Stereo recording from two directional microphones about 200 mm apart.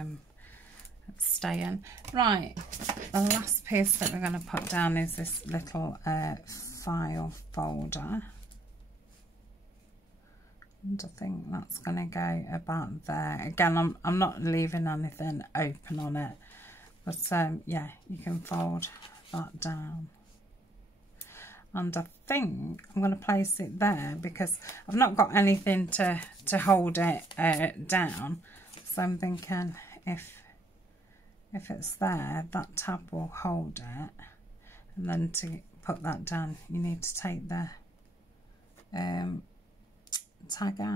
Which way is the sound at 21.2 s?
10° left (ahead or behind).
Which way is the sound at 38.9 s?
20° left (ahead or behind).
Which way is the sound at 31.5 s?
15° left (ahead or behind).